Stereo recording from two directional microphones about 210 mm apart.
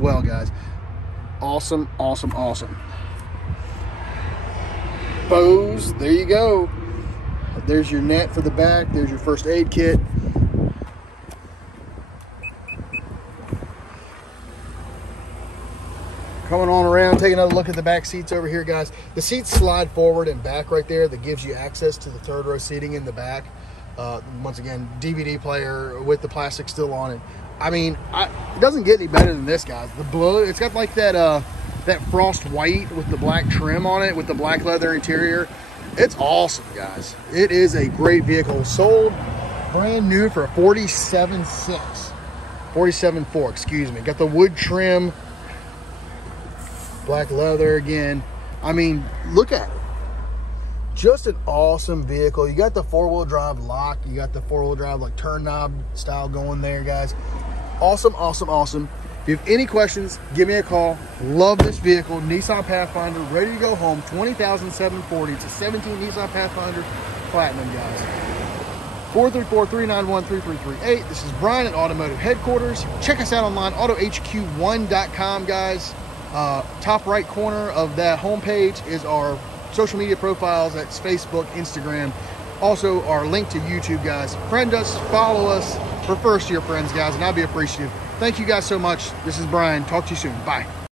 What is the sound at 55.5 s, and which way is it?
Speech, 20° left (ahead or behind).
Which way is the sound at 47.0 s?
5° right (ahead or behind).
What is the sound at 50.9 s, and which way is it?
Speech, 10° left (ahead or behind).